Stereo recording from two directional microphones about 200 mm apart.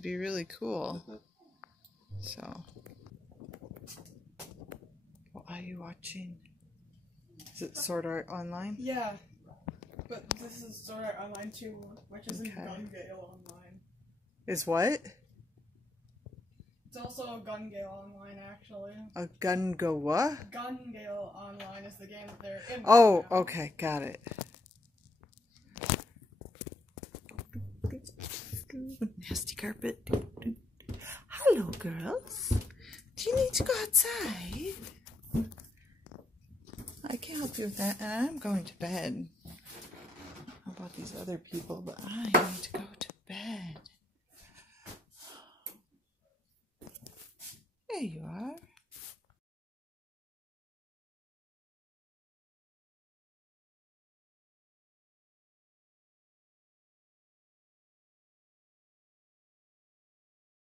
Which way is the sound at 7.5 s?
10° right (ahead or behind).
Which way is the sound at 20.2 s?
15° right (ahead or behind).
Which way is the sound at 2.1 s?
5° right (ahead or behind).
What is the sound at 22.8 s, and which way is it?
Speech, 15° right (ahead or behind).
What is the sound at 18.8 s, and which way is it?
Speech, 15° right (ahead or behind).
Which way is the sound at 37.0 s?
25° right (ahead or behind).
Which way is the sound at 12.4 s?
5° right (ahead or behind).